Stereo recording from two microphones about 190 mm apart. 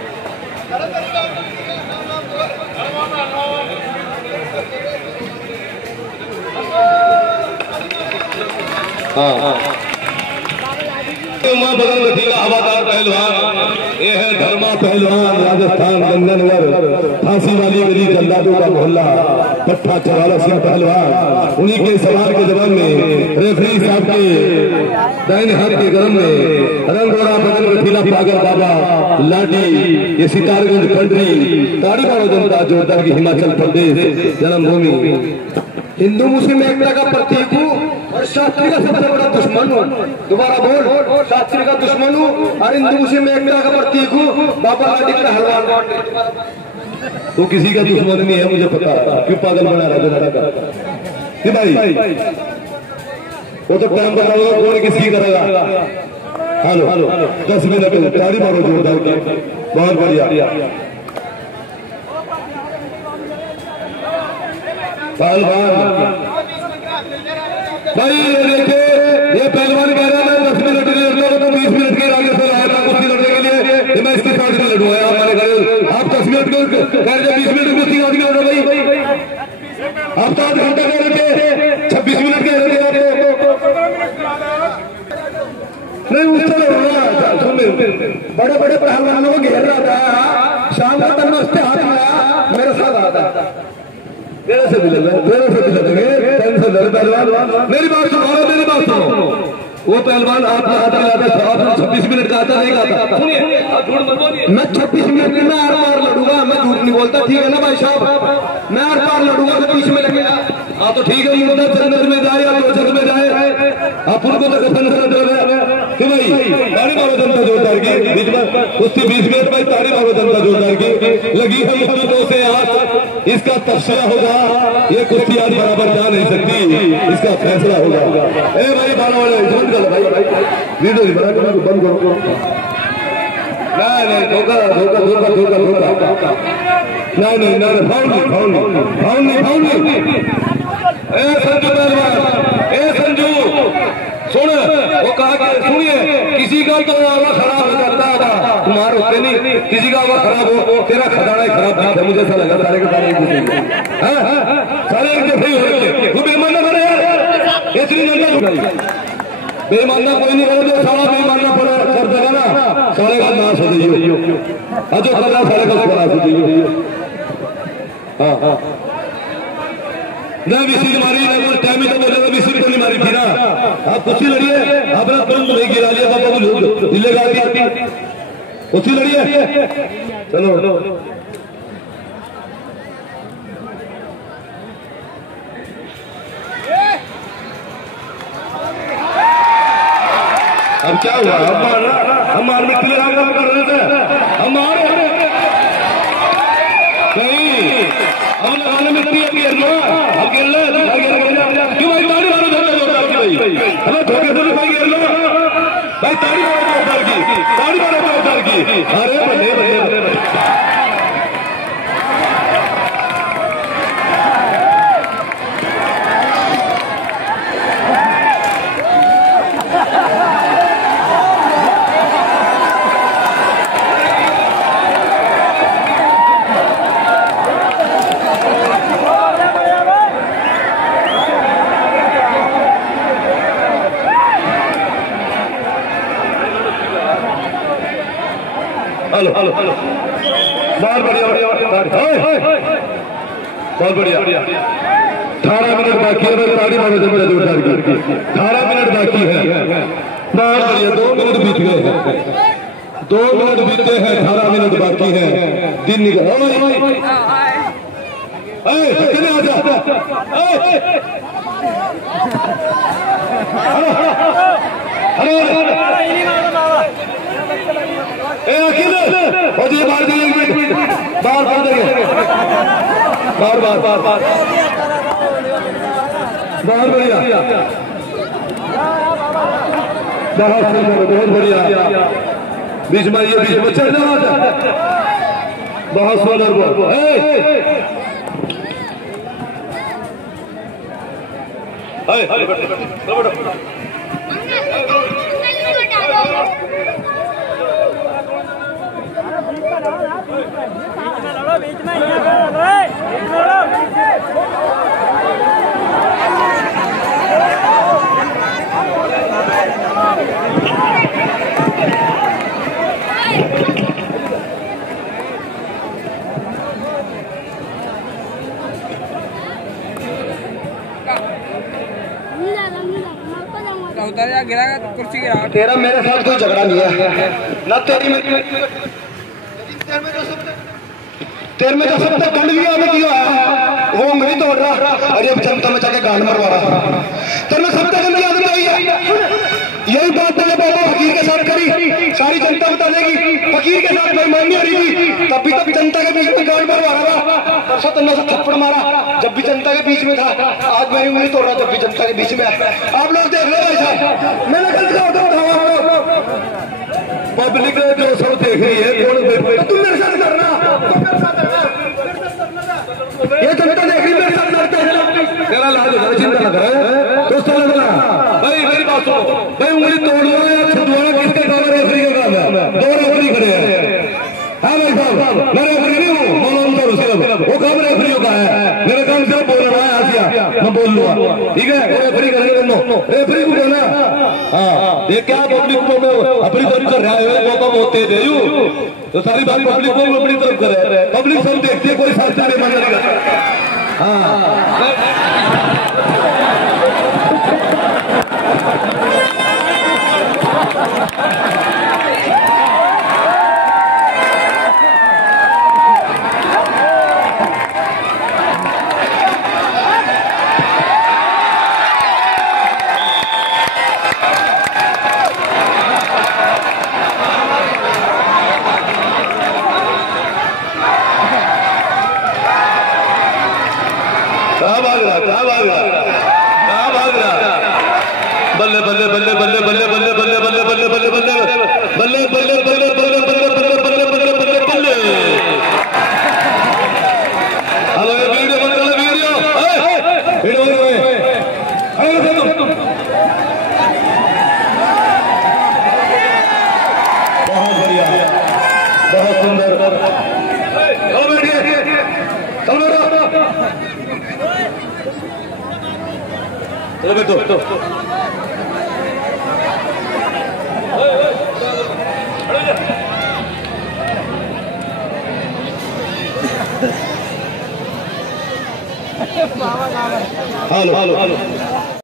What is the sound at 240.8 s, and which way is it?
A man's voice, 50° left (ahead or behind).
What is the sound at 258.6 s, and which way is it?
A man's voice, 45° left (ahead or behind).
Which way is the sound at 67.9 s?
55° left (ahead or behind).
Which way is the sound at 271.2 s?
45° left (ahead or behind).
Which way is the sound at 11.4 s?
40° left (ahead or behind).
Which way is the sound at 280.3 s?
50° left (ahead or behind).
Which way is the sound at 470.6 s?
45° left (ahead or behind).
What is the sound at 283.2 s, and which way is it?
A man's voice, 55° left (ahead or behind).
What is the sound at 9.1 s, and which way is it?
A man's voice, 40° left (ahead or behind).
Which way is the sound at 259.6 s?
45° left (ahead or behind).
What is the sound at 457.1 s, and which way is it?
A man's voice, 60° left (ahead or behind).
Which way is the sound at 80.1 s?
50° left (ahead or behind).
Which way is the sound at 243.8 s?
50° left (ahead or behind).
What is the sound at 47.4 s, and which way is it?
A man's voice, 50° left (ahead or behind).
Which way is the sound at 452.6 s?
55° left (ahead or behind).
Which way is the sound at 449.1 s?
45° left (ahead or behind).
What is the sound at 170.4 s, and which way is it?
A man's voice, 50° left (ahead or behind).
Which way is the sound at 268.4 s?
45° left (ahead or behind).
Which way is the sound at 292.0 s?
45° left (ahead or behind).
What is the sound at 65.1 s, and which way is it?
A man's voice, 50° left (ahead or behind).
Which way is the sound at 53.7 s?
45° left (ahead or behind).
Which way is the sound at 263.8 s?
45° left (ahead or behind).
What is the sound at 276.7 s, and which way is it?
A man's voice, 55° left (ahead or behind).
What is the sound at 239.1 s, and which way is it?
A man's voice, 50° left (ahead or behind).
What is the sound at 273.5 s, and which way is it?
A man's voice, 40° left (ahead or behind).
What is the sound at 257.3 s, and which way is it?
Chatter, 65° left (ahead or behind).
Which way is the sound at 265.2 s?
40° left (ahead or behind).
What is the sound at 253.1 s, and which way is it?
A man's voice, 35° left (ahead or behind).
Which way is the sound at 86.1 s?
50° left (ahead or behind).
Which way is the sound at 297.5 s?
60° left (ahead or behind).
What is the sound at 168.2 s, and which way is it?
Speech, 50° left (ahead or behind).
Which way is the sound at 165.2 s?
50° left (ahead or behind).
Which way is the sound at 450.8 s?
50° left (ahead or behind).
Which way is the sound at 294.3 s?
45° left (ahead or behind).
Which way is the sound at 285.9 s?
50° left (ahead or behind).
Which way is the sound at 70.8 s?
55° left (ahead or behind).